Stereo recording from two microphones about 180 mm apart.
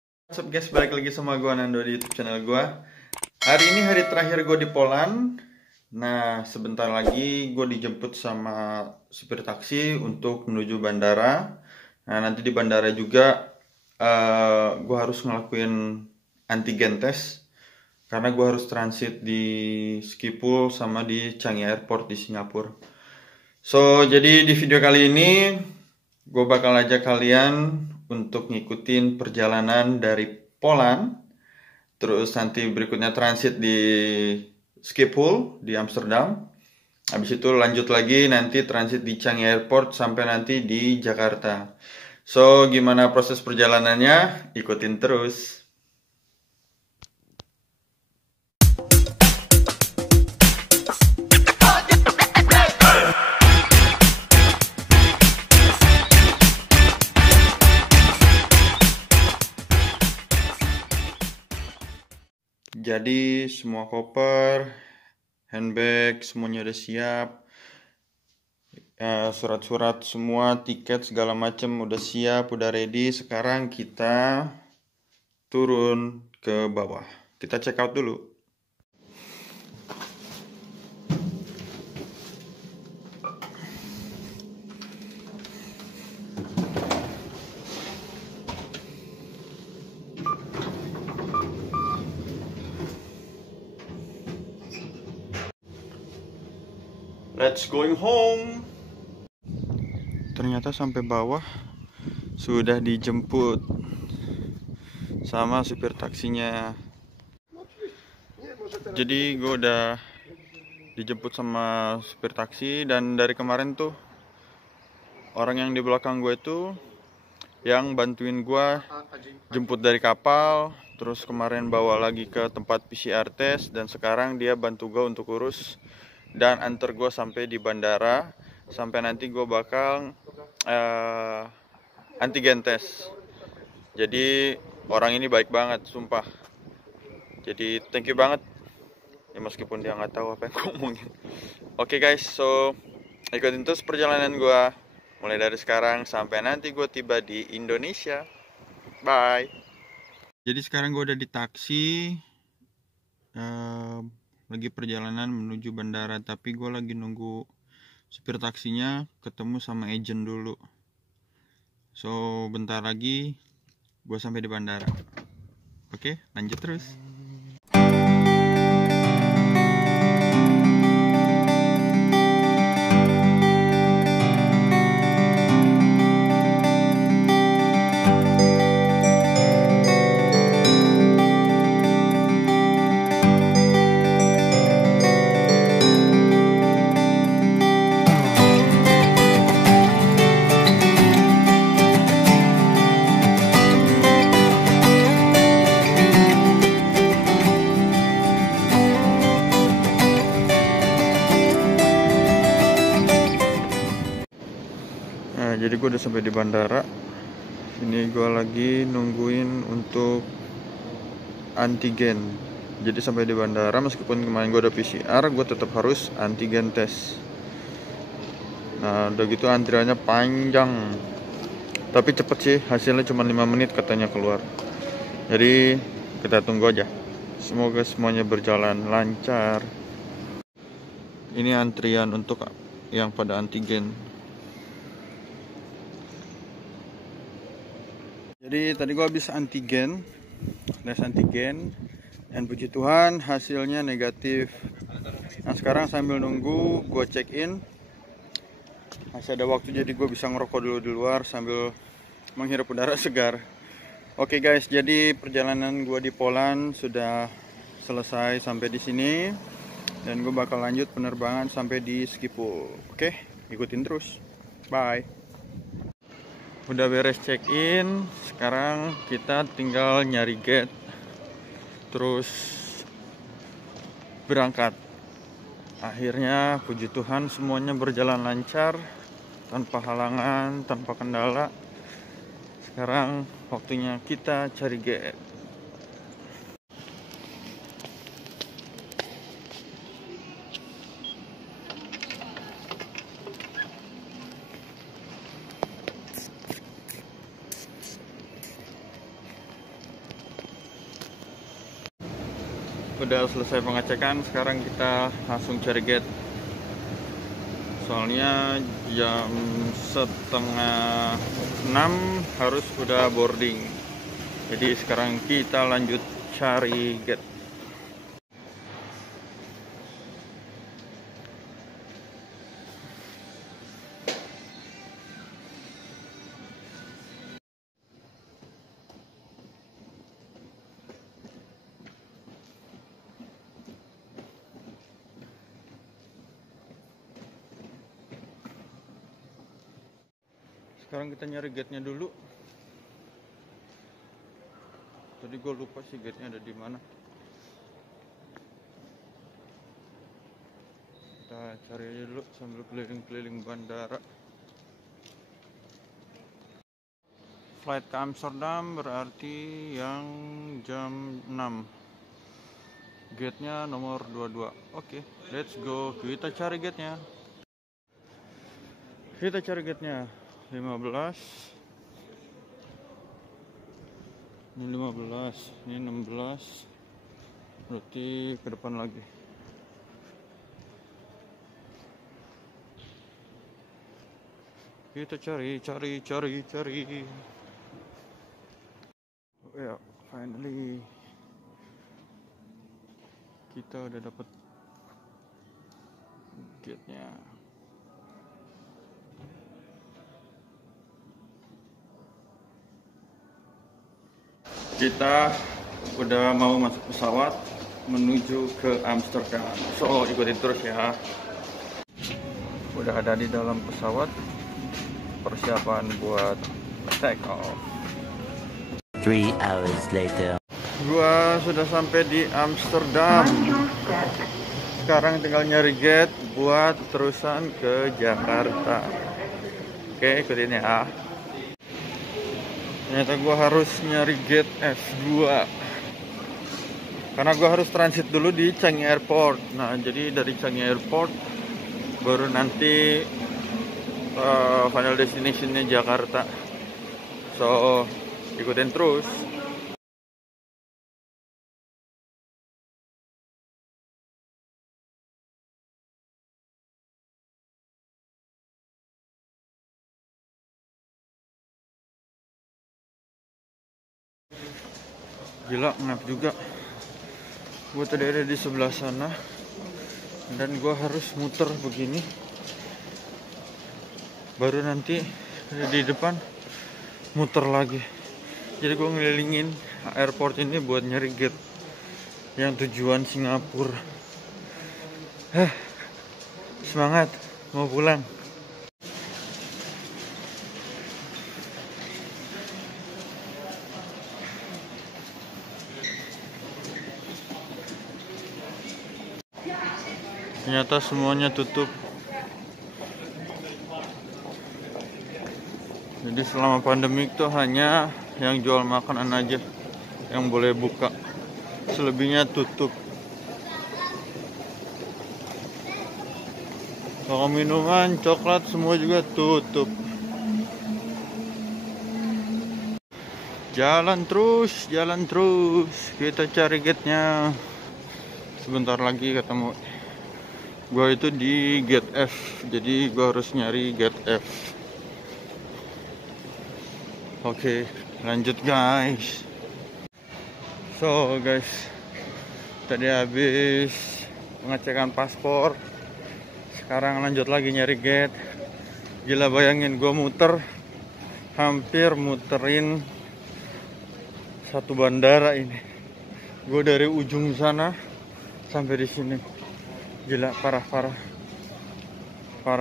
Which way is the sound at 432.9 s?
10° left (ahead or behind).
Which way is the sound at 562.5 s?
5° left (ahead or behind).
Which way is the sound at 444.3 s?
10° left (ahead or behind).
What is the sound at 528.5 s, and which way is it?
Speech, 5° left (ahead or behind).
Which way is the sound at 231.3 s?
30° left (ahead or behind).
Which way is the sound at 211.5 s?
15° left (ahead or behind).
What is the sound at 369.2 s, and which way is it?
Speech, 5° left (ahead or behind).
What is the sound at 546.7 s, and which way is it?
Speech, 10° left (ahead or behind).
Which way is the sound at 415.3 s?
5° left (ahead or behind).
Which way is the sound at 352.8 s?
10° left (ahead or behind).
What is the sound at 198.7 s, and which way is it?
Music, centre (ahead or behind).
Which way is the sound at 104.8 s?
Centre (ahead or behind).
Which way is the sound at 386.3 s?
15° right (ahead or behind).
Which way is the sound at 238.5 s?
10° left (ahead or behind).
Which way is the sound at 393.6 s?
Centre (ahead or behind).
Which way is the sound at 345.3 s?
5° left (ahead or behind).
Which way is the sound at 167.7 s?
Centre (ahead or behind).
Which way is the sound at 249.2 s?
20° left (ahead or behind).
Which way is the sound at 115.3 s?
5° right (ahead or behind).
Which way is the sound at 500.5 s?
5° left (ahead or behind).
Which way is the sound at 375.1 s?
30° left (ahead or behind).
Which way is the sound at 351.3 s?
5° left (ahead or behind).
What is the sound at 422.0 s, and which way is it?
Speech, 10° left (ahead or behind).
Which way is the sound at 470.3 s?
10° left (ahead or behind).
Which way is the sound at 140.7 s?
5° right (ahead or behind).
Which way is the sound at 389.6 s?
10° left (ahead or behind).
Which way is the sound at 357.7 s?
Centre (ahead or behind).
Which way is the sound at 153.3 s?
5° left (ahead or behind).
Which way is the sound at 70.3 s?
10° left (ahead or behind).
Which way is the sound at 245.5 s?
10° left (ahead or behind).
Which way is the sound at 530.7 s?
5° left (ahead or behind).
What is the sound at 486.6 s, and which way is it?
Speech, 10° left (ahead or behind).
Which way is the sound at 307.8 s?
10° left (ahead or behind).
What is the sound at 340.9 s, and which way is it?
Speech, 5° left (ahead or behind).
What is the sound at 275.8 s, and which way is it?
Speech, 10° left (ahead or behind).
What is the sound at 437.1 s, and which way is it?
Speech, 10° left (ahead or behind).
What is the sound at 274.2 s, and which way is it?
Speech, 10° left (ahead or behind).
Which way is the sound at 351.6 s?
10° left (ahead or behind).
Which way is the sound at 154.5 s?
5° left (ahead or behind).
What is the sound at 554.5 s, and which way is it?
Speech, 10° left (ahead or behind).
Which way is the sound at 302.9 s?
10° left (ahead or behind).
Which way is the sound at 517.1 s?
10° right (ahead or behind).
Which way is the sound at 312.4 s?
10° left (ahead or behind).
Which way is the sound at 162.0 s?
5° left (ahead or behind).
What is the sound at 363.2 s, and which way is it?
Speech, 10° left (ahead or behind).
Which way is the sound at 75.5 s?
5° left (ahead or behind).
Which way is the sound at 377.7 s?
30° left (ahead or behind).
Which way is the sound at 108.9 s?
5° right (ahead or behind).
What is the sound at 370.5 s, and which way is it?
Speech, 5° right (ahead or behind).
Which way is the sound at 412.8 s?
Centre (ahead or behind).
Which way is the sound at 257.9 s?
10° left (ahead or behind).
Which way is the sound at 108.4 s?
25° right (ahead or behind).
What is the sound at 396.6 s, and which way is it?
Speech, 10° left (ahead or behind).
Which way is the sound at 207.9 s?
10° left (ahead or behind).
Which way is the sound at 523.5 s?
Centre (ahead or behind).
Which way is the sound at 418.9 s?
Centre (ahead or behind).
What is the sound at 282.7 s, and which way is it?
Speech, 10° left (ahead or behind).